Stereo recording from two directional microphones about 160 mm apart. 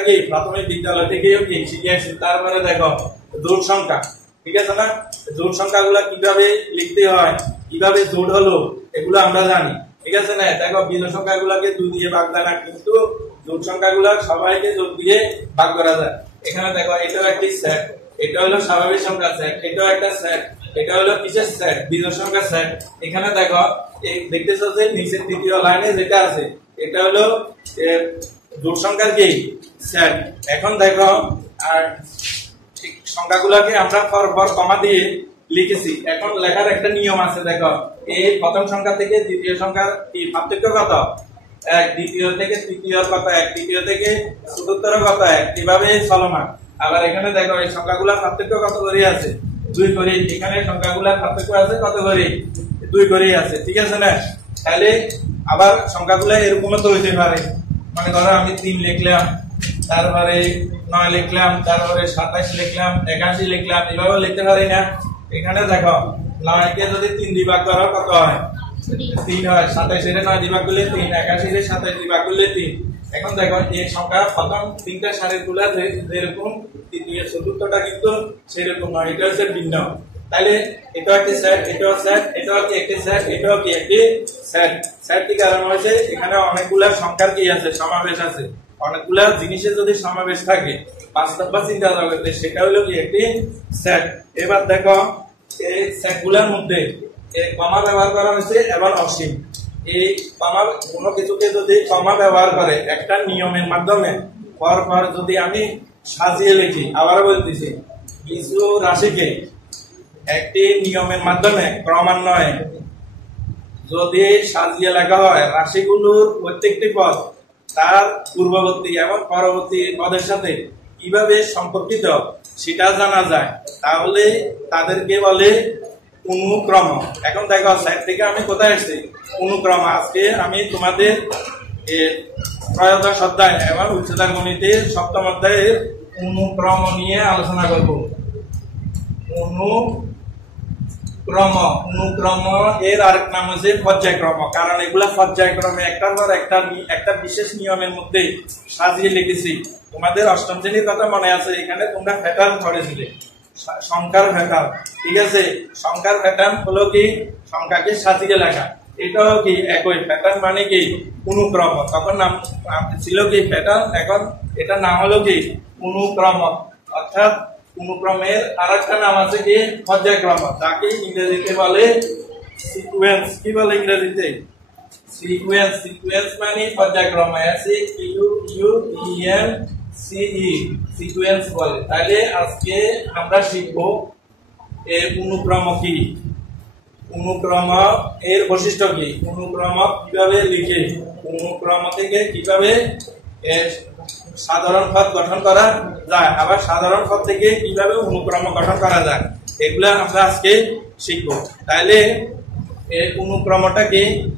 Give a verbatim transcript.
প্রাথমিক বিদ্যালয় থেকেও কি শিখে আসছি। তারপরে দেখো জোড় সংখ্যা, ঠিক আছে না? জোড় সংখ্যাগুলা কিভাবে লিখতে হয়, কিভাবে জোড় হলো এগুলো আমরা জানি, ঠিক আছে না? দেখো বিজোড় সংখ্যাগুলাকে দুই দিয়ে ভাগ দেয় না, কিন্তু জোড় সংখ্যাগুলা সবাইকে জোড় দিয়ে ভাগ করা যায়। এখানে দেখো এটাও একটি সেট, এটা হলো স্বাভাবিক সংখ্যা সেট, এটাও একটা সেট, এটা হলো কিসের সেট? বিজোড় সংখ্যা সেট। এখানে দেখো এই দেখতেছো যে নিচের তৃতীয় লাইনে যেটা আছে এটা হলো জোড় সংখ্যার কি সেট। এখন দেখো আর সংখ্যাগুলোকে আমরা পরপর কমা দিয়ে লিখেছি। এখন লেখার একটা নিয়ম আছে, দেখো এই প্রথম সংখ্যা থেকে দ্বিতীয় সংখ্যা কি পার্থক্য কত? এক। দ্বিতীয় থেকে তৃতীয় কত? এক। তৃতীয় থেকে চতুর্থ কত? এক। এভাবে চলমান। আবার এখানে দেখো এই সংখ্যাগুলোর পার্থক্য কত করে আছে? দুই করে। এখানে সংখ্যাগুলোর পার্থক্য আছে কত করে? দুই করে আছে, ঠিক আছে না? তাহলে আবার সংখ্যাগুলো এরকমও তো হইতে পারে, মানে ধরো আমি তিন লিখলাম, তারপরে নয় লিখলাম, তারপরে সাতাইশ লিখলাম, একাশি লিখলাম, এভাবে লিখতে পারি না? এখানে দেখো নয়কে যদি তিন দিয়ে ভাগ করো কত হয়? তিন হয়। সাতাইশ এর নয় দিয়ে ভাগ করলে তিন, একাশি এর সাতাইশ দিয়ে ভাগ করলে তিন। এখন দেখো এই সংখ্যা প্রথম তিনটা সারির গুলা যেরকম, তৃতীয় চতুর্থটা কিন্তু সেরকম নয়, এটা হচ্ছে ভিন্ন। তাহলে এটাও একটি সেট, এটাও সেট, এটাও কি একটি সেট, এটাও কি একটি সেট। সেট কি কারণ হয়েছে? এখানে অনেকগুলা সংখ্যার কি আছে? সমাবেশ আছে। অনেকগুলা জিনিসের যদি সমাবেশ থাকে বাস্তব বা চিন্তা জগতে, সেটা হলো কি একটি সেট। এবার দেখো এই সেটগুলোর মধ্যে কমা ব্যবহার করা হয়েছে এবং অসীম। এই কমা কোনো কিছুকে যদি কমা ব্যবহার করে একটা নিয়মের মাধ্যমে পরপর যদি আমি সাজিয়ে লিখি, আবার বলতেছি কিছু রাশিকে একটি নিয়মের মাধ্যমে ক্রমান্বয়ে যদি সাজিয়ে লেখা হয়, রাশিগুলোর প্রত্যেকটি পদ তার পূর্ববর্তী এবং পরবর্তী পদের সাথে কিভাবে সম্পর্কিত সেটা জানা যায়, তাহলে তাদেরকে বলে অনুক্রম। এখন দেখো সাইড থেকে আমি কোথায় আসছি? অনুক্রম। আজকে আমি তোমাদের ত্রয়োদশ অধ্যায় এবং উচ্চতর গণিতের সপ্তম অধ্যায়ের অনুক্রম নিয়ে আলোচনা করব। অনুক্রম অনুক্রম এর আরেক নাম হচ্ছে পর্যায়ক্রম, কারণ এগুলা পর্যায়ক্রমে একটার পর একটা একটা বিশেষ নিয়মের মধ্যে সাজিয়ে লিখেছি। তোমাদের অষ্টম শ্রেণীর কথা মনে আছে? এখানে তোমরা প্যাটার্ন পড়েছিলে, সংখ্যার প্যাটার্ন, ঠিক আছে? সংখ্যার প্যাটার্ন হলো কি সংখ্যাকে সাজিয়ে লেখা, এটাও কি একই প্যাটার্ন, মানে কি অনুক্রম। তখন নাম ছিল কি প্যাটার্ন, এখন এটা নাম হলো কি অনুক্রম। অর্থাৎ অনুক্রমের আরেকটা নাম আছে কি পর্যায়ক্রম, যাকে ইংরেজিতে বলে সিকোয়েন্স। কি বলে ইংরেজিতে? সিকোয়েন্স। সিকোয়েন্স মানে পর্যায়ক্রম, S E Q U E N C E, sequence বলে। তাহলে আজকে আমরা শিখবো এর অনুক্রম কি, অনুক্রম এর বৈশিষ্ট্য কি, অনুক্রম কিভাবে লিখে, অনুক্রম থেকে কিভাবে সাধারণ পদ গঠন করা যায়, আবার সাধারণ পদ থেকে কিভাবে অনুক্রম গঠন করা যায়, এগুলা আমরা আজকে শিখবো। তাইলে এই অনুক্রমটা কি?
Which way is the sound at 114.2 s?
10° right (ahead or behind).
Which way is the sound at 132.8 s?
10° left (ahead or behind).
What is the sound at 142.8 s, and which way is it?
A man's voice, 5° right (ahead or behind).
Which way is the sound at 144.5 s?
15° left (ahead or behind).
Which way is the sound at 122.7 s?
Centre (ahead or behind).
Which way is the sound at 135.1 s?
10° left (ahead or behind).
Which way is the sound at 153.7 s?
15° right (ahead or behind).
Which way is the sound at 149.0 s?
Centre (ahead or behind).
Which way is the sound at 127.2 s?
10° left (ahead or behind).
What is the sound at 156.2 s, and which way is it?
A man's voice, 5° right (ahead or behind).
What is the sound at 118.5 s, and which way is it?
A man's voice, 10° right (ahead or behind).